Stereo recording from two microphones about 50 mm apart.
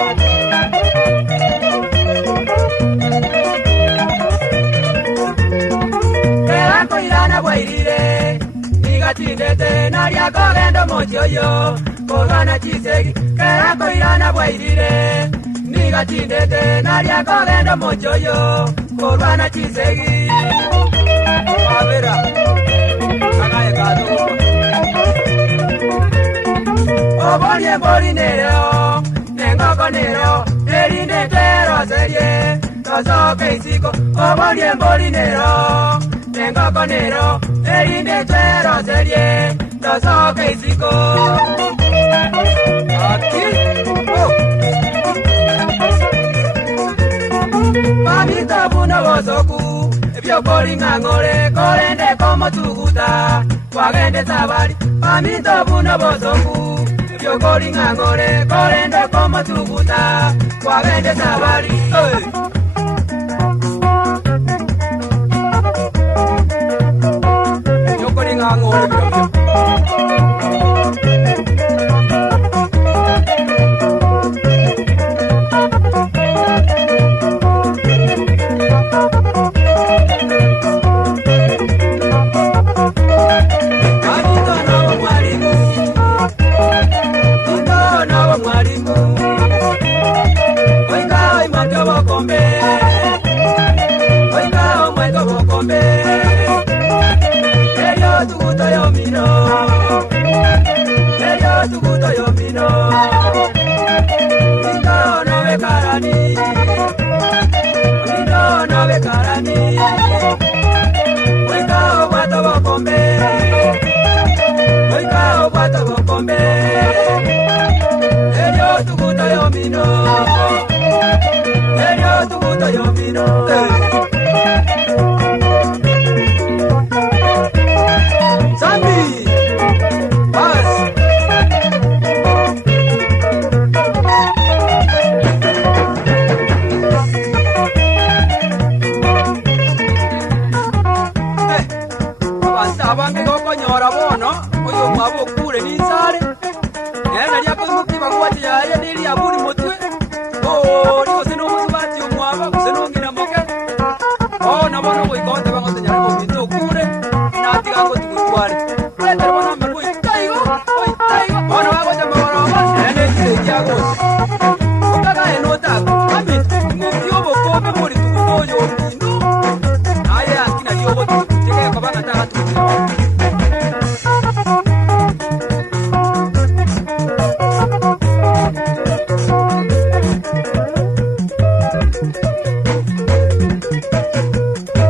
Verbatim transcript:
Tindete naria kogendo mochoyo kogana chisegi kera koirana bwairire niga tindete naria kogendo mochoyo kogana chisegi avera kagaye kado obolie bori nereo nengoko nereo erinde tero serie tozo keisiko obolie bori nereo nengoko nereo erinde tero serie tozo keisiko aquí oh mamita buna bosoku ebyo bori ngangore korende como tuguta kwagende tabari mamita buna bosoku ebyo bori ngangore korende como tuguta kwagende tabari hey. Angore byo Anito no mwalimu Ndo no mwalimu Oika oi mwanto bokombe Oika oi mwanto bokombe Tuguto yo mino, ello tuguto yo mino, Nindo no ve karani, Nindo no ve karani, Oika o guato bokombe, Oika o guato bokombe, ello tuguto yo mino, ello tuguto yo mino. Zambi, Bas. Eh, avanzaba que go coñora bono, oyo mabo kure ni sare. Eh, naria ko muki bagwati ya ya niri aburi motwe. Oh, ni ko seno mutubati umwaba, seno ngina moke. Oh, na bono go ikonte bango tenyara ko bito kure. Na tiga ko tukutuare. Pero bueno, me voy caigo, voy caigo. Bueno, vamos a mover más. En el que ya go. Oka ga enota. Ami, mo fio bo ko be mori tu to yo. Aye, akina yo bo. Teke ko banga ta tu.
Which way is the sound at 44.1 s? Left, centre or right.
Left.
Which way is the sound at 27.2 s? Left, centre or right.
Left.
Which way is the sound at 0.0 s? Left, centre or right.
Left.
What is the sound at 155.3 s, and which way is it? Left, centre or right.
Music, left.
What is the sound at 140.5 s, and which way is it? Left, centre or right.
Music, left.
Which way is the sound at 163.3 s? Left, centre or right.
Left.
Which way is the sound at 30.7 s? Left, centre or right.
Left.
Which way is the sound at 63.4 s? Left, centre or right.
Left.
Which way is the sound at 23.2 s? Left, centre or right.
Left.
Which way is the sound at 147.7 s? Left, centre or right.
Left.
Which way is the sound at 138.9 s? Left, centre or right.
Left.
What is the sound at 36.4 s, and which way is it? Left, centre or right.
Music, left.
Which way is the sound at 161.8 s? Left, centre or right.
Left.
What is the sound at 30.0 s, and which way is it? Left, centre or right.
Music, left.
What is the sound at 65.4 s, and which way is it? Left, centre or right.
Music, left.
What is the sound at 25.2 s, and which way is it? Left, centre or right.
Organ, left.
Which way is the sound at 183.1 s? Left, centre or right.
Left.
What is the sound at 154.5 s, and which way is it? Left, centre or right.
Music, left.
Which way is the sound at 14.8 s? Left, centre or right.
Left.